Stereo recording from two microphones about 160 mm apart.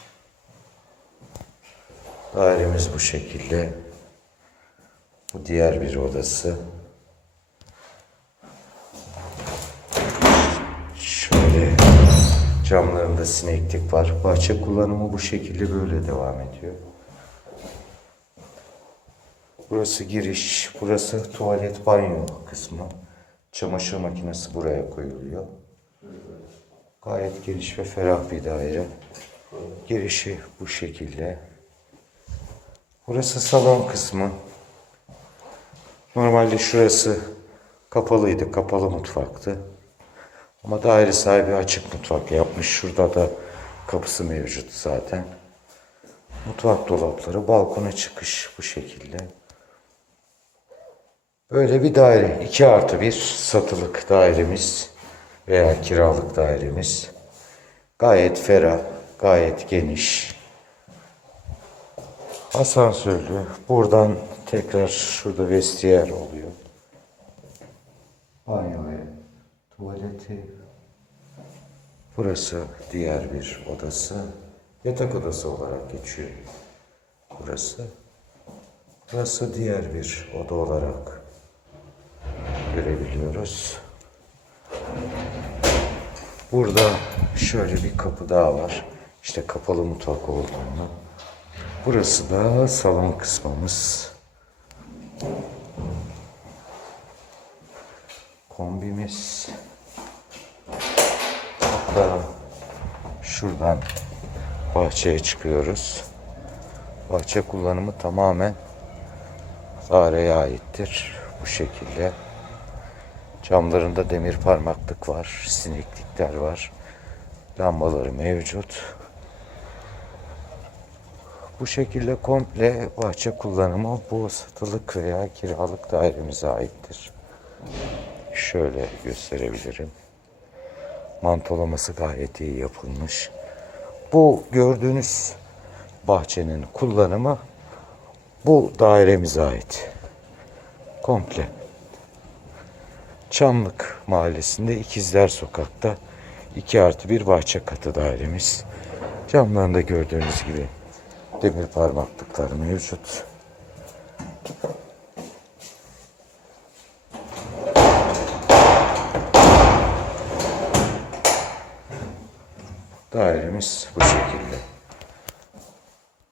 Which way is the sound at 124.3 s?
15° right (ahead or behind).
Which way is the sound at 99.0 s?
5° right (ahead or behind).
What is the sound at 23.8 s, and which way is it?
Speech, 5° left (ahead or behind).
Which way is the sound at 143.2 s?
15° right (ahead or behind).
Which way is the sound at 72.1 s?
5° right (ahead or behind).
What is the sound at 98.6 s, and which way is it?
Speech, 10° left (ahead or behind).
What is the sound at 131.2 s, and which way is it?
Speech, 15° right (ahead or behind).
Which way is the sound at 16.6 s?
5° left (ahead or behind).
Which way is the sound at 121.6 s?
5° right (ahead or behind).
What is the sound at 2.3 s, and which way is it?
Speech, 15° left (ahead or behind).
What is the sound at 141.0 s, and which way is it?
Speech, 15° right (ahead or behind).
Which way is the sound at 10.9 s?
5° right (ahead or behind).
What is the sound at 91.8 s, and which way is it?
Speech, 50° left (ahead or behind).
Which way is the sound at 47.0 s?
Centre (ahead or behind).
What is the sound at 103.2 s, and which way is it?
Speech, centre (ahead or behind).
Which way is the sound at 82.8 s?
20° left (ahead or behind).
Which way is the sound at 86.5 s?
5° left (ahead or behind).